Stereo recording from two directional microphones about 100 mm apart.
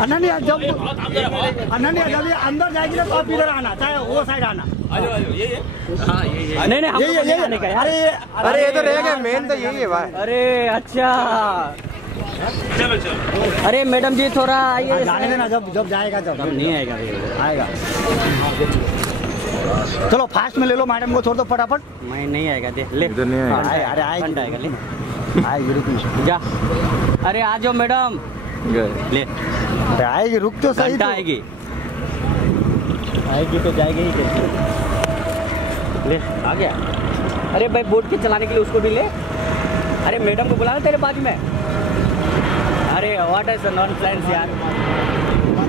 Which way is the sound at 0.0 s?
80° left.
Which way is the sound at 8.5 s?
10° right (ahead or behind).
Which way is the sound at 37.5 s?
60° left (ahead or behind).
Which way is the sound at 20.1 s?
35° left (ahead or behind).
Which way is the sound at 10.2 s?
25° right (ahead or behind).